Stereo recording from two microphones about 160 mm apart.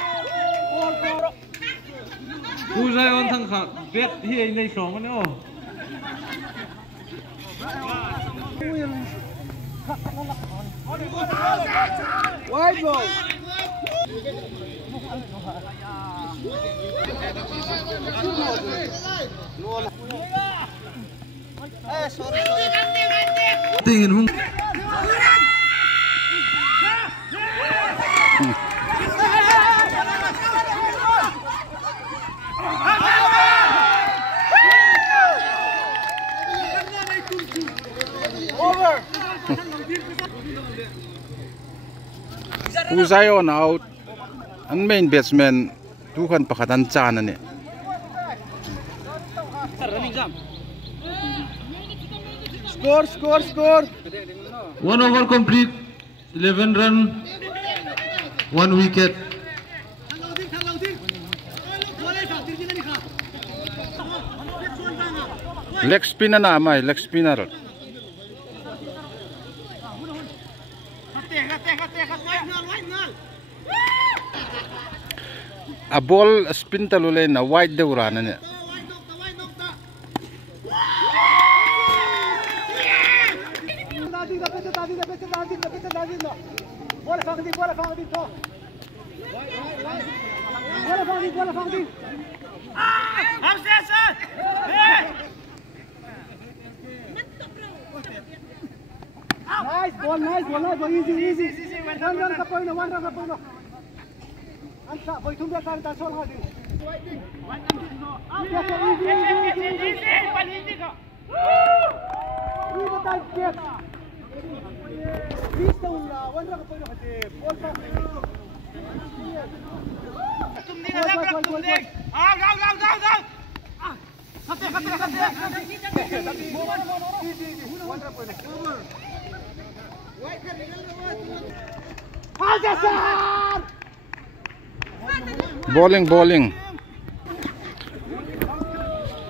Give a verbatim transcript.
ผู้ชายวันทั้งขับเบ็ดที่ในสองมันโอ้ไว้บอลตีนหุ้งผู้ชายอ่อนเอาอันเมนเบสแมนทุกคนประคันจานนั่นเนี่ยสกอร์สกอร์สกอร์ one over complete eleven run one wicket leg spinner na mai leg spinner a ball spin talule na wide de urana ne nice ball nice ball nice ball easy easy one run ka point one run ka point ansa boy thum dia tan sol ha di one easy easy ball easy ka woo you got get please down la one run ka point ha di ball pa tum ding la tum ding ah go go go go ah khate khate khate easy easy one run point over bowling bowling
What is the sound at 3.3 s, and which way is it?
A man's voice, 65° left (ahead or behind).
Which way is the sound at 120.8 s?
90° left.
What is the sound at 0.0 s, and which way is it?
Run, 55° left (ahead or behind).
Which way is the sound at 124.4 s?
15° right (ahead or behind).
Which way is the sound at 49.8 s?
50° left (ahead or behind).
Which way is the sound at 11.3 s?
15° left (ahead or behind).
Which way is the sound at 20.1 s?
40° left (ahead or behind).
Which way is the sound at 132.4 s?
25° left (ahead or behind).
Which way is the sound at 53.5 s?
15° left (ahead or behind).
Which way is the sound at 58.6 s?
20° left (ahead or behind).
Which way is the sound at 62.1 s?
90° left.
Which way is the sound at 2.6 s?
80° left.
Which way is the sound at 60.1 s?
90° left.